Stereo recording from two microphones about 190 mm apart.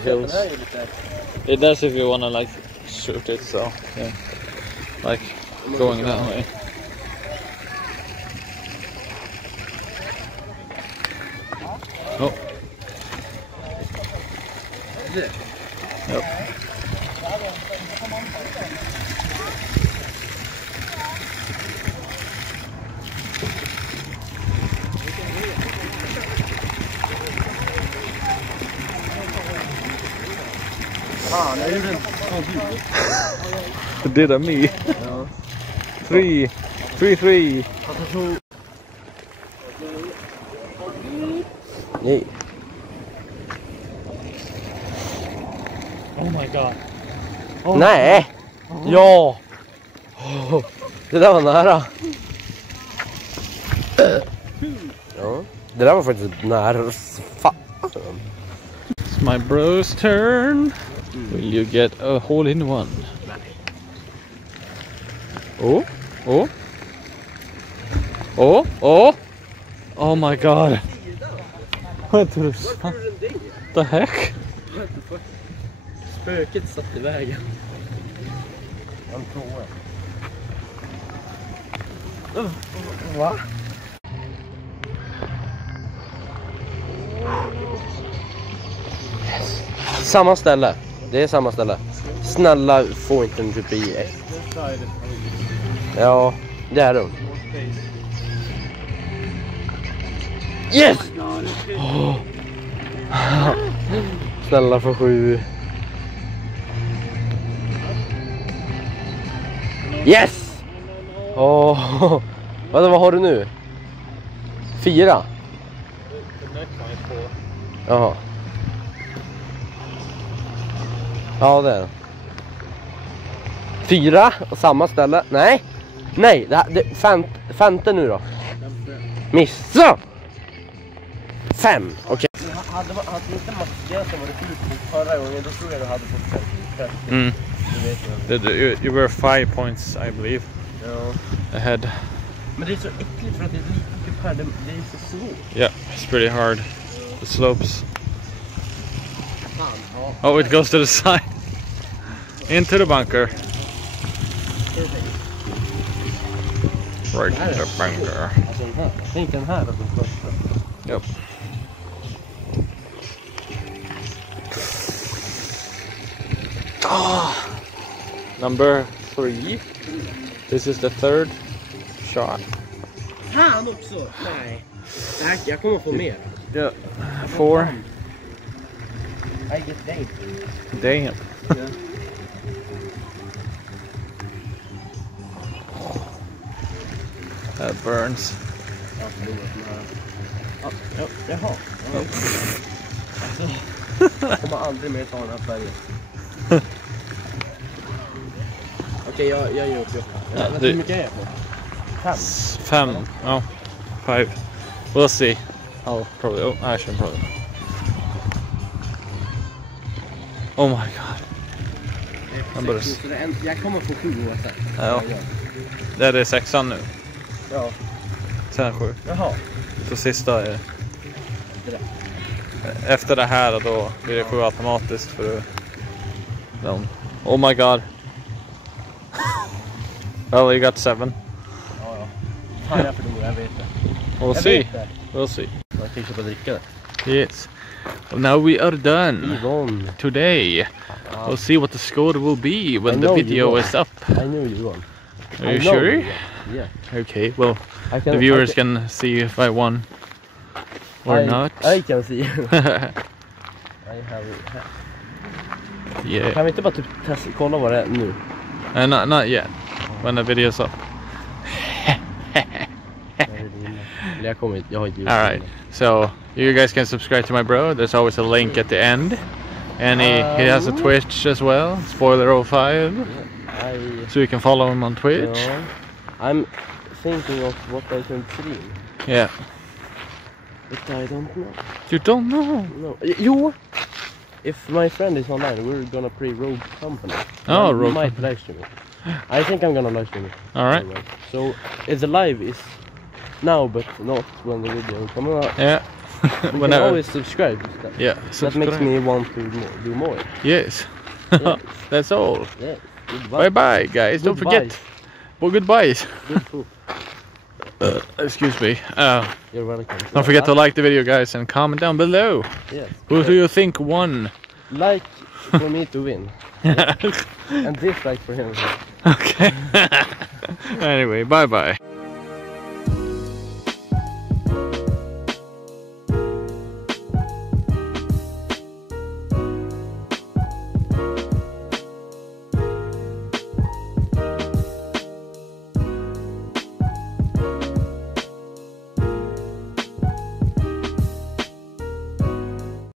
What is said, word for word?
Hills. It does if you wanna like shoot it, so yeah. Like going that way. Oh. Is it? Yep. Ah, jag gjorde en sån. Det är me. Ja. Three. Three, three. Nej. Oh my god. Oh. Nej. Oh. Ja. Oh. Det där var nära. Ja. Det där var faktiskt nära. Fan. It's my bro's turn. Will you get a hole in one? Oh, oh, oh, oh, oh my god! What the heck? Spöket satt i vägen. Va? Yes. Samma ställe. Det är samma ställe. Snälla, få inte en typ i ett. Ja, det är det. Yes! Oh. Snälla för sju. Yes! Åh. Oh. Vad, vad har du nu? Fyra? Jaha. Ja, det är det. Fyra och samma ställe. Nej. Nej, det, det fem, femte nu då. Missa. Fem. Okej. Okay. Hade hade inte maskerat var det ut förra gången, då tror jag du hade fått fem. Mm. Du vet you, you were five points, I believe. Ja. Ahead. Men det är så äckligt för att det är lite här, det är så svårt. Yeah, it's pretty hard. The slopes. Oh, it goes to the side. Into the bunker. Right in the bunker. Tänk den här. Yep. Oh. Number three. This is the third shot. Han också. Nej. Jag kommer få mer. Yeah. Four. I get day. Damn. Yeah. That burns. Oh, oh, jaha. Ja, alltså, jag kommer aldrig mer ta den här färgen. Okej, okay, jag, jag ger upp. Ja, hur mycket är jag på? Fem? Fem, ja. Five. We'll see. I'll probably, oh, I should probably. Oh my god. Jag, bara... jag kommer få sju oavsett. Ja. Det är det sexan nu. Ja. Sen sju. Jaha. Så sista är... Efter det här då blir det sju automatiskt för att... Oh my god. Well, you got seven. Ja, ja. Fan, jag förlorar, jag vet det. We'll jag see. We'll see. Jag kan köpa dricka det. Yes. Well, now we are done Yvonne. Today. Wow. We'll see what the score will be when the video is up. I know you won. Are you sure? You yeah. Okay, well, can, the viewers can... can see if I won or I, not. I can see. I have it. Yeah. Kan vi inte bara typ testa, kolla vad det är nu? Uh, not, not yet. When the video's up. Alright, so you guys can subscribe to my bro. There's always a link at the end. And he, um, he has a Twitch as well, Spoiler oh five. I, so you can follow him on Twitch. You know, I'm thinking of what I can stream. Yeah. But I don't know. You don't know? No. You? If my friend is online, we're gonna play Rogue Company. Oh, Rogue Company. Might live stream it. I think I'm gonna live stream it. Alright. Anyway. So, if the live is now, but not when the video comes out. Yeah. You can always subscribe. That, yeah. Subscribe. That makes me want to more, do more. Yes. Yes. That's all. Yeah. Bye bye, guys. Don't forget. Well, goodbyes. Good uh, excuse me. Uh, You're welcome. Don't forget to like the video, guys, and comment down below. Yes. Who do you think won? Like for me to win. And dislike for him. Okay. Anyway, bye bye.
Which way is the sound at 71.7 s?
40° right (ahead or behind).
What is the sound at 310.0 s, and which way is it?
Speech, 10° right (ahead or behind).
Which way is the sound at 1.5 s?
35° left (ahead or behind).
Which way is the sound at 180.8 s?
10° left (ahead or behind).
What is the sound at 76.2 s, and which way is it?
Speech, 65° right (ahead or behind).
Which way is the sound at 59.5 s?
10° right (ahead or behind).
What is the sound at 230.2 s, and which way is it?
Speech, 10° left (ahead or behind).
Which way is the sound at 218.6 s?
5° left (ahead or behind).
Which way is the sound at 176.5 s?
15° left (ahead or behind).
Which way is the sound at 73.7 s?
Centre (ahead or behind).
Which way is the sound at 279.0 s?
5° right (ahead or behind).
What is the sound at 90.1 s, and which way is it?
A man's voice, 5° left (ahead or behind).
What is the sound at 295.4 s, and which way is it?
Speech, 5° right (ahead or behind).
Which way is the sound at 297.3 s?
Centre (ahead or behind).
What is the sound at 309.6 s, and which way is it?
Speech, 5° left (ahead or behind).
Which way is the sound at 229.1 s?
10° left (ahead or behind).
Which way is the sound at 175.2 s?
65° left (ahead or behind).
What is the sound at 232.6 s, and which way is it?
Speech, 5° left (ahead or behind).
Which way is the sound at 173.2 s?
60° left (ahead or behind).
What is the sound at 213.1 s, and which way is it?
Speech, 65° left (ahead or behind).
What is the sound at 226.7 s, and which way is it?
Speech, 15° left (ahead or behind).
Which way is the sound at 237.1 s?
5° right (ahead or behind).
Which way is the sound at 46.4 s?
50° right (ahead or behind).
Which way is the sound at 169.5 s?
55° left (ahead or behind).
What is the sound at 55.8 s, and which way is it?
Speech, 10° right (ahead or behind).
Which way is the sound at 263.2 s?
Centre (ahead or behind).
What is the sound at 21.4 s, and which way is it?
Splash, 70° left (ahead or behind).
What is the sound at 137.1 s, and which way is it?
Speech, 10° left (ahead or behind).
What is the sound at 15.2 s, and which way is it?
Speech, 70° right (ahead or behind).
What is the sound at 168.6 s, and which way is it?
Speech, 20° left (ahead or behind).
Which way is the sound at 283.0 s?
10° left (ahead or behind).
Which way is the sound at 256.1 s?
Centre (ahead or behind).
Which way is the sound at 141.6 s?
10° left (ahead or behind).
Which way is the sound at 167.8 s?
55° left (ahead or behind).